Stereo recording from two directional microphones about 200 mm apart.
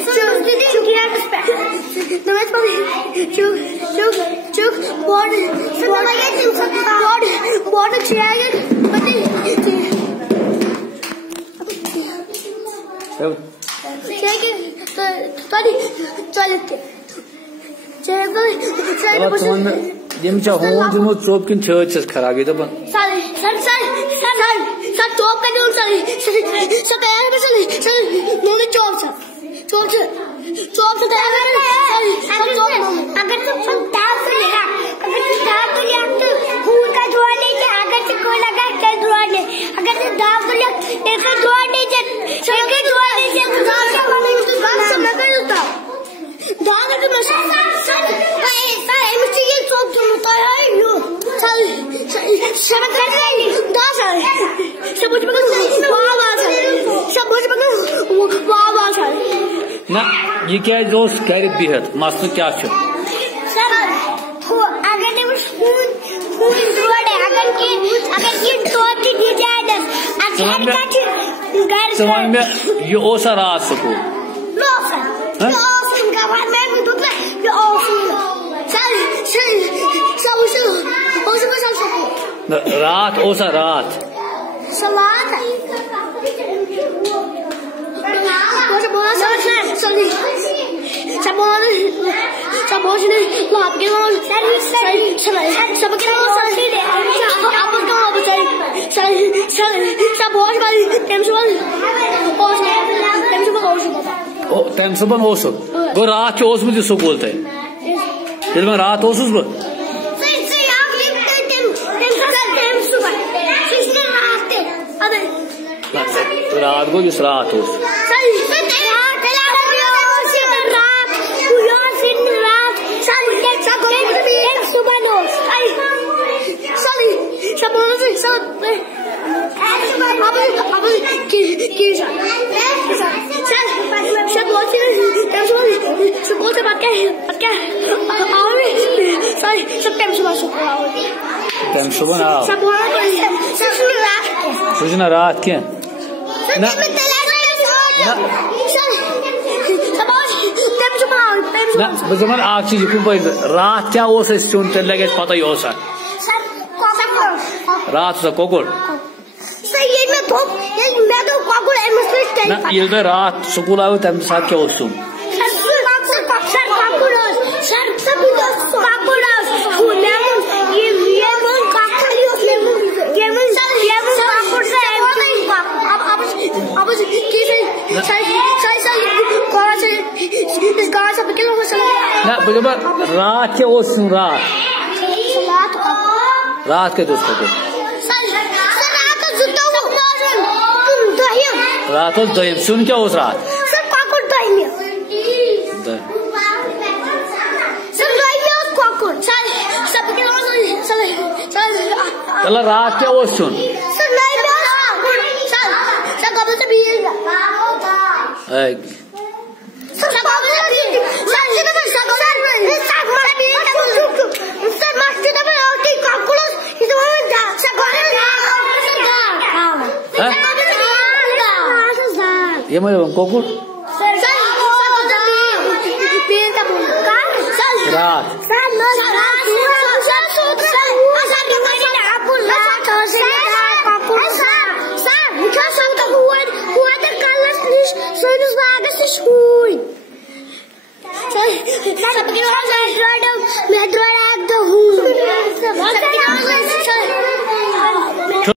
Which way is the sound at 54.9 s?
10° left (ahead or behind).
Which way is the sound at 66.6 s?
5° right (ahead or behind).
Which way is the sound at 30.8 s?
30° left (ahead or behind).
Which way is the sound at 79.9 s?
15° left (ahead or behind).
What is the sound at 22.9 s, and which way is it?
A woman's voice, centre (ahead or behind).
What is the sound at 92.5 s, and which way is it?
A woman's voice, 10° left (ahead or behind).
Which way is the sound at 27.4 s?
35° left (ahead or behind).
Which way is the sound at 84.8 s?
10° left (ahead or behind).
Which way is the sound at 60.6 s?
10° right (ahead or behind).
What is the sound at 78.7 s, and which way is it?
Child singing, 15° left (ahead or behind).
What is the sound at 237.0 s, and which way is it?
Child singing, 20° left (ahead or behind).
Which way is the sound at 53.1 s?
15° left (ahead or behind).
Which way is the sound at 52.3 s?
25° left (ahead or behind).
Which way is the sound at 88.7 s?
15° left (ahead or behind).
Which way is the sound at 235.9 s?
25° left (ahead or behind).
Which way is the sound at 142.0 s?
10° right (ahead or behind).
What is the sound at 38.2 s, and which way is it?
A woman's voice, 5° left (ahead or behind).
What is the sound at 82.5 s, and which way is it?
A man's voice, centre (ahead or behind).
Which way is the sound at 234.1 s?
15° left (ahead or behind).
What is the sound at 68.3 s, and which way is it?
Music, centre (ahead or behind).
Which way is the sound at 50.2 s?
25° left (ahead or behind).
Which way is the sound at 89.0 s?
Centre (ahead or behind).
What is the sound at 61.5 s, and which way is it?
A man's voice, centre (ahead or behind).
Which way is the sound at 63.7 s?
Centre (ahead or behind).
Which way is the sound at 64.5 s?
10° left (ahead or behind).